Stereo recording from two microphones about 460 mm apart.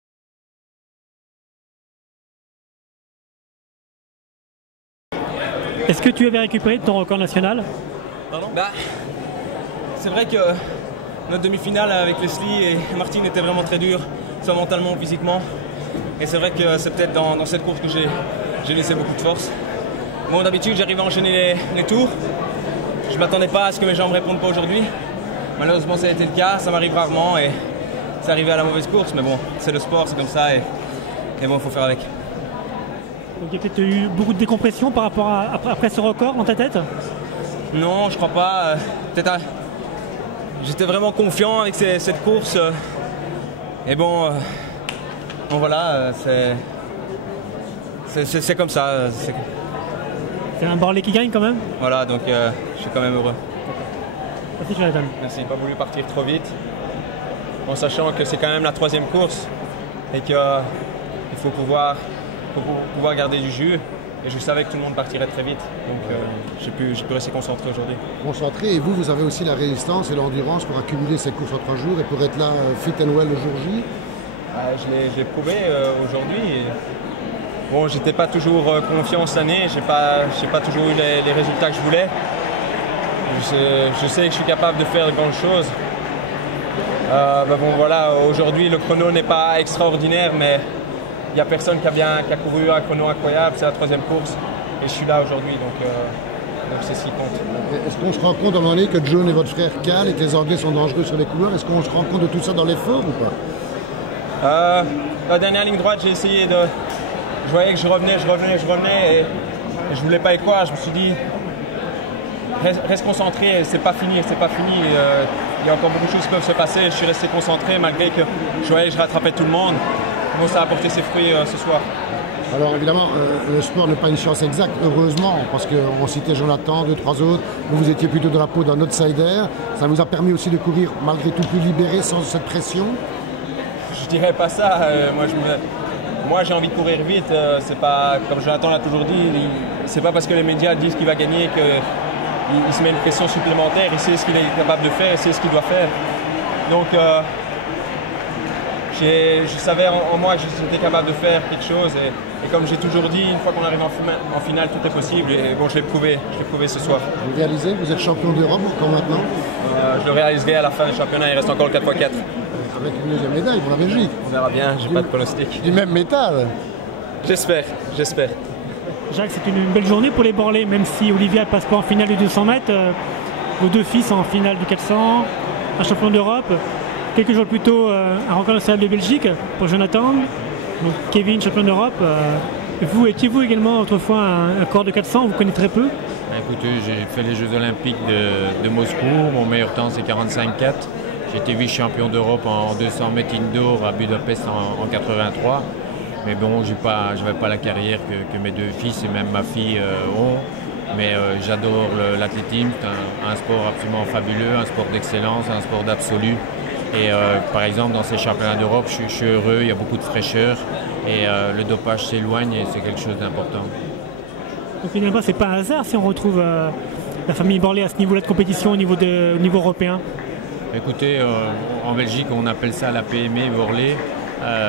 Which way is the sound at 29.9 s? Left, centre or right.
Right.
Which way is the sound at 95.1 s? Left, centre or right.
Right.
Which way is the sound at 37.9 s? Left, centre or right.
Right.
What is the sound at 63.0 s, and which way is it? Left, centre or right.
Speech, right.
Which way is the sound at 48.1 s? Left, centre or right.
Right.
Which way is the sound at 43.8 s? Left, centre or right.
Right.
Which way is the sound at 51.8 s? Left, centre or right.
Right.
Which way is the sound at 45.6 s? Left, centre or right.
Right.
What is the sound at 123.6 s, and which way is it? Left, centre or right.
Speech, right.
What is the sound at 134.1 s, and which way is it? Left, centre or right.
Speech, right.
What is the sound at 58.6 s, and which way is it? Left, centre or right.
Speech, right.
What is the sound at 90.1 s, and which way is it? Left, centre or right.
A man's voice, right.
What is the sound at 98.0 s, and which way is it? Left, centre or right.
Speech, right.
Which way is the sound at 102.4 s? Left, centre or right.
Right.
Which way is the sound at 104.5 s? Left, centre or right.
Right.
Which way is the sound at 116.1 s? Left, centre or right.
Right.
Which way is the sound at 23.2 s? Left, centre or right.
Right.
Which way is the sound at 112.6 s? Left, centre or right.
Right.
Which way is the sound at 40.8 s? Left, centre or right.
Right.